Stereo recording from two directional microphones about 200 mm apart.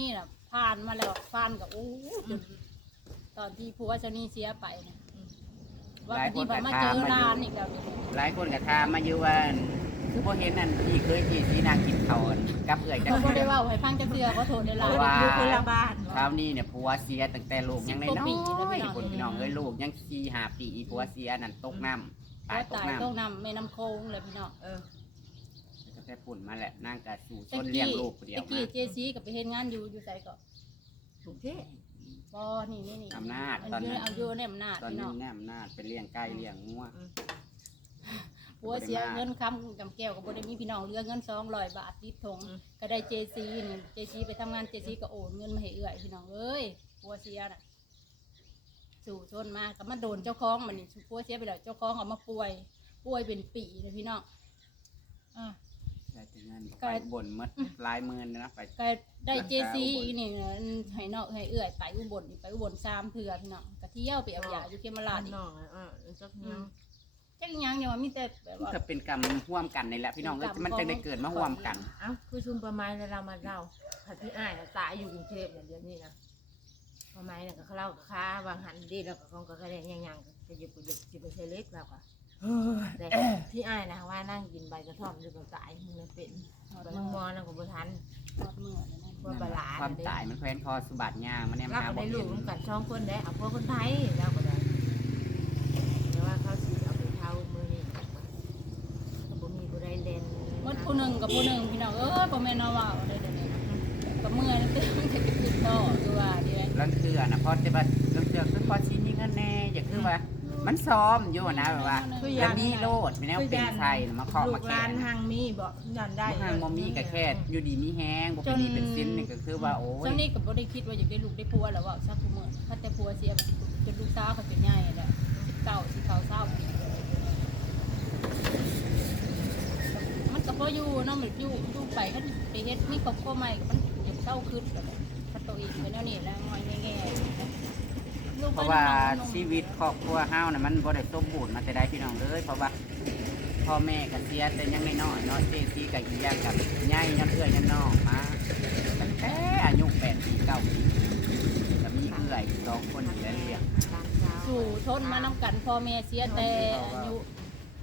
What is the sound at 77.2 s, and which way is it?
A woman's voice, 5° right (ahead or behind).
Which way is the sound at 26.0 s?
10° left (ahead or behind).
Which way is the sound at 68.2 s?
20° right (ahead or behind).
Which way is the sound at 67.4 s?
20° right (ahead or behind).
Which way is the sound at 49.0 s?
20° right (ahead or behind).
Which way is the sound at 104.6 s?
50° right (ahead or behind).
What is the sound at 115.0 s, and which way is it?
A woman's voice, 5° right (ahead or behind).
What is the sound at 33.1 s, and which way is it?
Speech, 10° left (ahead or behind).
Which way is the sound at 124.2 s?
20° right (ahead or behind).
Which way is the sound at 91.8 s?
5° right (ahead or behind).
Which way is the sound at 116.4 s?
10° left (ahead or behind).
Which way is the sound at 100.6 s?
20° right (ahead or behind).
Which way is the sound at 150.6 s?
55° right (ahead or behind).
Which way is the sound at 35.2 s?
15° left (ahead or behind).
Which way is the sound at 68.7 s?
10° left (ahead or behind).